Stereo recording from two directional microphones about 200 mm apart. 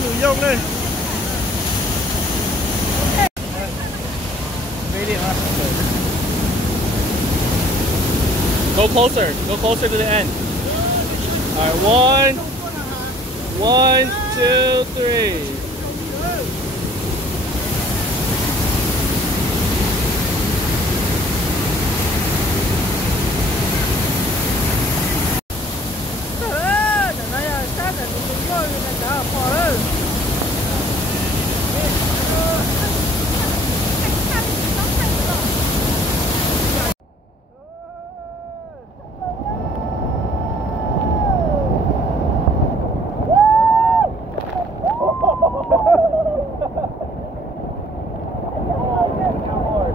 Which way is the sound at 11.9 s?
25° right (ahead or behind).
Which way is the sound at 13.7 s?
20° right (ahead or behind).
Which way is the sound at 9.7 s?
30° right (ahead or behind).